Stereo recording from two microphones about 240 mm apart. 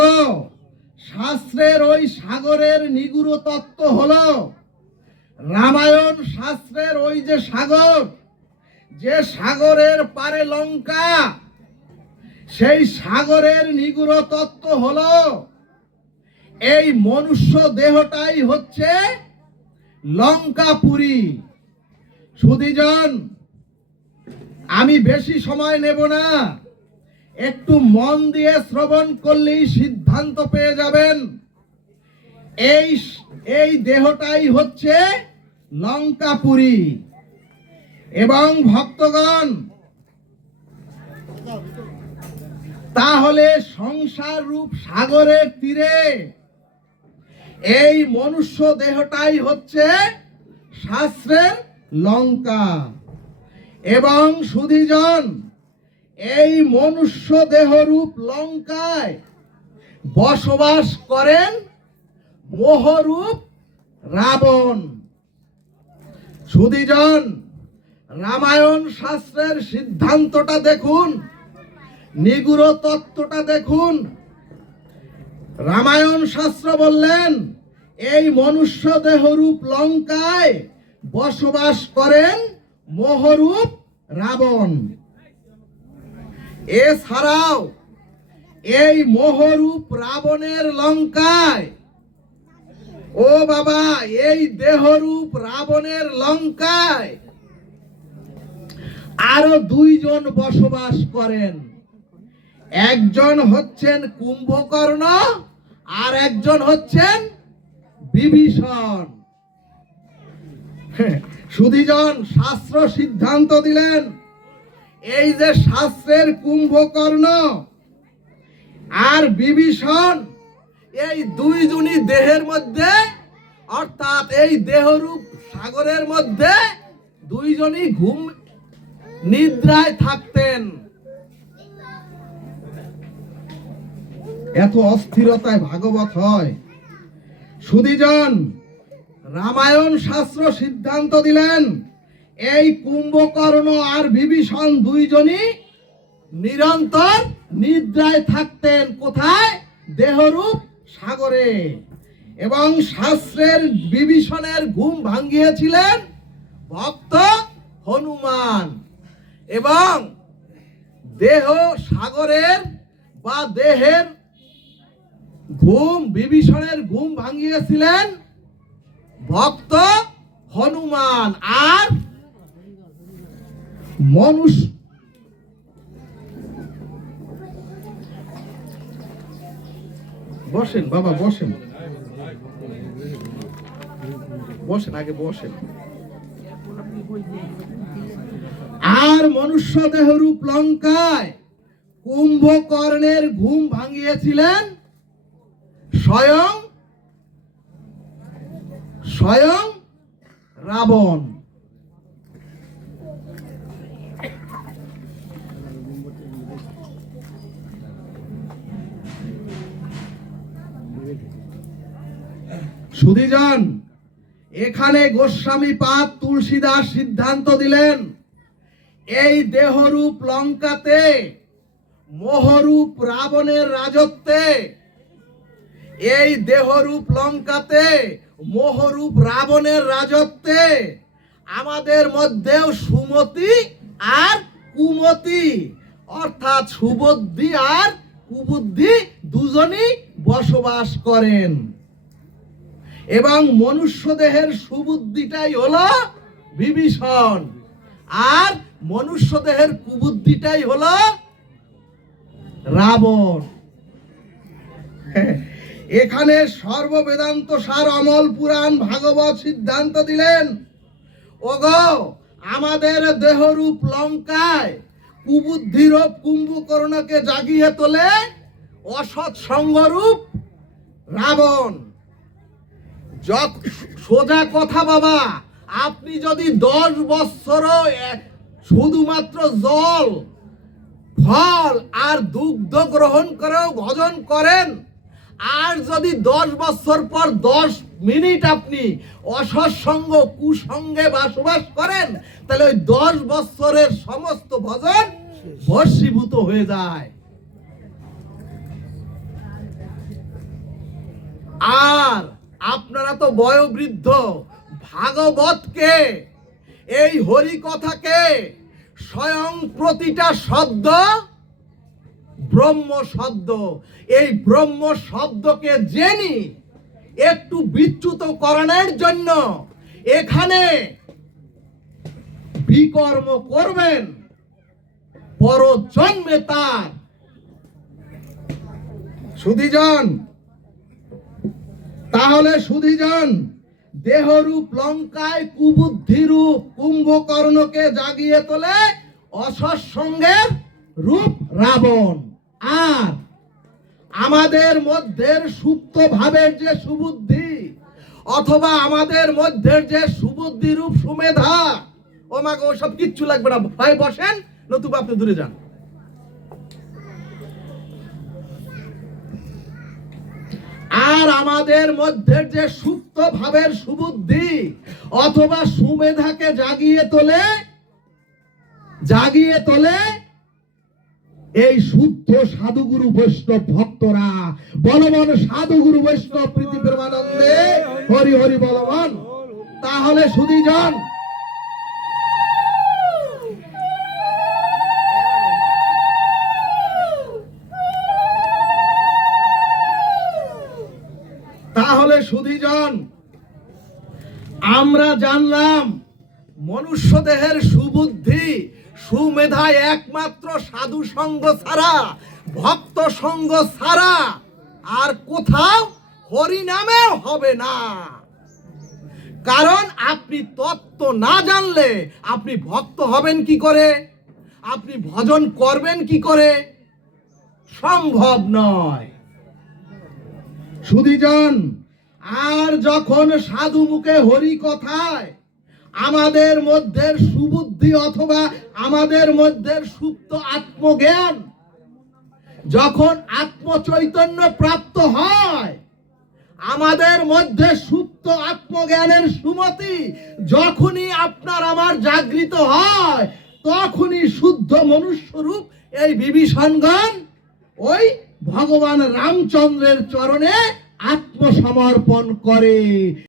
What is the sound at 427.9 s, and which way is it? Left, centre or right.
A man's voice, left.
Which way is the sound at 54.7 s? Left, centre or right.
Left.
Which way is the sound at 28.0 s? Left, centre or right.
Left.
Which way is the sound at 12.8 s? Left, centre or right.
Left.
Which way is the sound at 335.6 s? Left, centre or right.
Left.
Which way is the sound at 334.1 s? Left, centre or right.
Left.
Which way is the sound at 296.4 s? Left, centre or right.
Centre.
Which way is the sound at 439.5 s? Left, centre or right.
Centre.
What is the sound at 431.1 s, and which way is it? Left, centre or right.
Speech, left.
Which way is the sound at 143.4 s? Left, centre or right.
Left.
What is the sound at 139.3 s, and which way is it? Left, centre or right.
A man's voice, centre.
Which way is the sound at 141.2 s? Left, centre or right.
Centre.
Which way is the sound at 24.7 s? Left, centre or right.
Left.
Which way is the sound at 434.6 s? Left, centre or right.
Left.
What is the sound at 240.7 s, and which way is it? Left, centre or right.
Speech, left.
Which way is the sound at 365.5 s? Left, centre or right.
Left.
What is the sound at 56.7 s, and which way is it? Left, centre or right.
Speech, left.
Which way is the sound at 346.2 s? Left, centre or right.
Left.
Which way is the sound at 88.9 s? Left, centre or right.
Left.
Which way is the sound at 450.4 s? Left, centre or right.
Left.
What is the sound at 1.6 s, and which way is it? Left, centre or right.
A man's voice, left.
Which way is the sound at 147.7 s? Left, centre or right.
Left.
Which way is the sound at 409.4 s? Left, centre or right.
Centre.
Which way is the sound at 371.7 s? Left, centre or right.
Left.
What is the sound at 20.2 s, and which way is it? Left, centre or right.
A man's voice, left.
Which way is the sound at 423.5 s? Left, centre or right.
Centre.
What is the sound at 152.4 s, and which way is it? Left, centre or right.
Speech, centre.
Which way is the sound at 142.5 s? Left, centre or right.
Left.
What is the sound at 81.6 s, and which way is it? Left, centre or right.
Speech, centre.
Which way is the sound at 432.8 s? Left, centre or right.
Left.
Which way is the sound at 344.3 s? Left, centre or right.
Left.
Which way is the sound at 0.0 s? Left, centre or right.
Left.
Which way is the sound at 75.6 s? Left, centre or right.
Centre.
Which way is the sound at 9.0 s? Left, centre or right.
Centre.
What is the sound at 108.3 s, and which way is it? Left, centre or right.
Speech, left.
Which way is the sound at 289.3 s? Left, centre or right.
Centre.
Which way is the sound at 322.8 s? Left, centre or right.
Left.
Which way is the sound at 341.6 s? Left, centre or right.
Left.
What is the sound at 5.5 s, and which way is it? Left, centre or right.
A man's voice, left.